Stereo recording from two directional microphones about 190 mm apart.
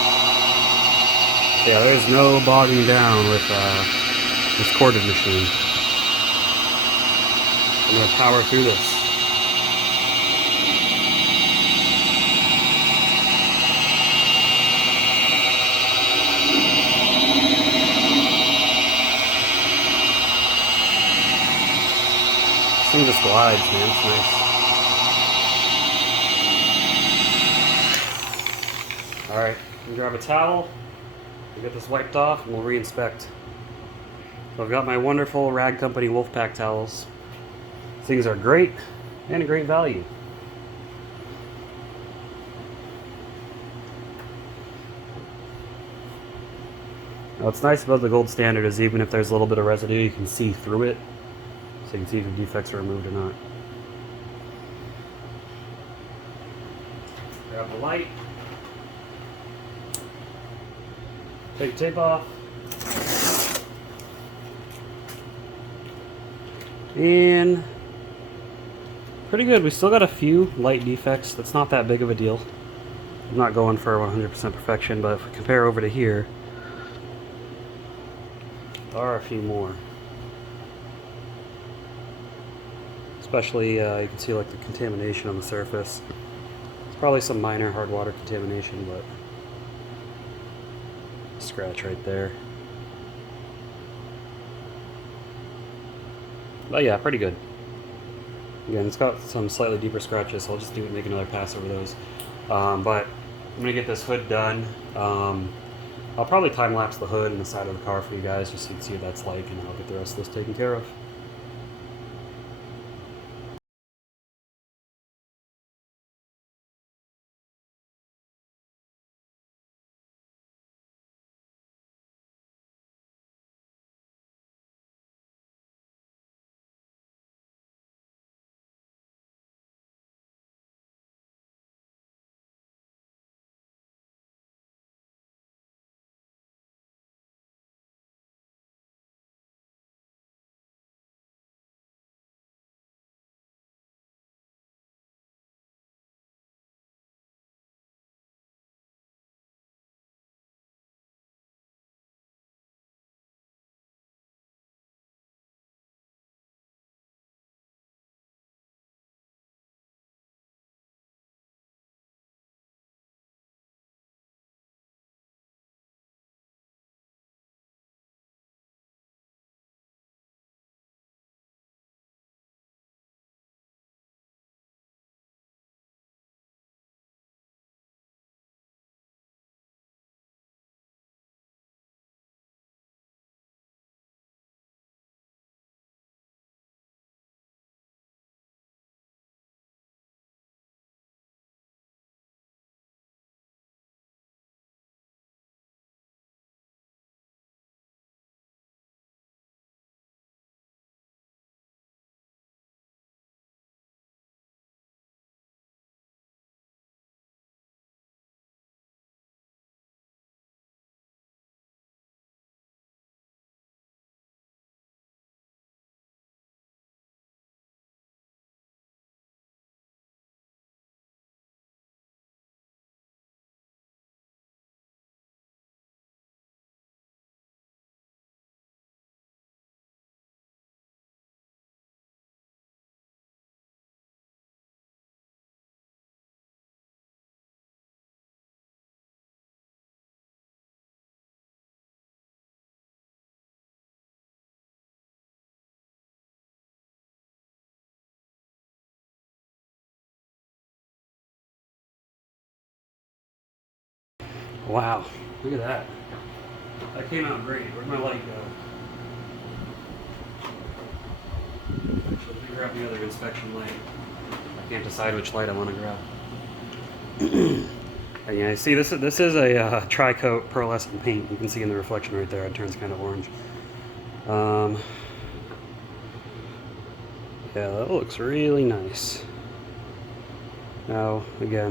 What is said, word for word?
Yeah, there's no bogging down with uh, this corded machine. I'm going to power through this. This thing just glides, man. It's nice. Alright, I'm going to grab a towel and get this wiped off and we'll re-inspect. So I've got my wonderful Rag Company Wolfpack towels. Things are great and a great value. Now what's nice about the Gold Standard is even if there's a little bit of residue, you can see through it. So you can see if the defects are removed or not. Grab the light. Take tape off. And pretty good. We still got a few light defects. That's not that big of a deal. I'm not going for one hundred percent perfection, but if we compare over to here, there are a few more. Especially, uh, you can see like the contamination on the surface. It's probably some minor hard water contamination, but scratch right there. But yeah, pretty good. Again, it's got some slightly deeper scratches, so I'll just do it, make another pass over those. Um, but I'm gonna get this hood done. Um, I'll probably time lapse the hood and the side of the car for you guys, just so you can see what that's like, and I'll get the rest of this taken care of. Wow, look at that. That came out great. Where'd my light go? Actually, let me grab the other inspection light. I can't decide which light I want to grab. And yeah, see, this is, this is a uh, tri-coat pearlescent paint. You can see in the reflection right there, it turns kind of orange. Um, yeah, that looks really nice. Now, again,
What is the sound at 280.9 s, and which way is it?
Speech, 10° left (ahead or behind).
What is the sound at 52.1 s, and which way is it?
Speech, 15° right (ahead or behind).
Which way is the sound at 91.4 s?
5° left (ahead or behind).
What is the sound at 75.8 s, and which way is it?
Speech, 5° right (ahead or behind).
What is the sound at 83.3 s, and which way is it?
Speech, 30° left (ahead or behind).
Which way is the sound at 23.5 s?
15° right (ahead or behind).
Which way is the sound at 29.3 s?
15° right (ahead or behind).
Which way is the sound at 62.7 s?
15° left (ahead or behind).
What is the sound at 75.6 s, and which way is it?
Speech, 10° left (ahead or behind).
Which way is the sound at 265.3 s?
15° left (ahead or behind).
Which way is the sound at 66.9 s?
15° right (ahead or behind).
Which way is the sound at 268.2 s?
15° left (ahead or behind).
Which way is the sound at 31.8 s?
30° right (ahead or behind).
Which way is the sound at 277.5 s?
5° left (ahead or behind).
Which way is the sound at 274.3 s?
15° left (ahead or behind).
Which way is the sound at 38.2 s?
20° right (ahead or behind).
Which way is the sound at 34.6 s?
10° right (ahead or behind).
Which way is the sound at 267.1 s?
10° left (ahead or behind).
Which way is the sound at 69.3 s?
25° right (ahead or behind).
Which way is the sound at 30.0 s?
35° right (ahead or behind).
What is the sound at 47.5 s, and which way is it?
Speech, 15° right (ahead or behind).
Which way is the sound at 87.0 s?
25° left (ahead or behind).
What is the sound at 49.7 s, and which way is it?
Speech, 30° right (ahead or behind).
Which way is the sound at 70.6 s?
30° right (ahead or behind).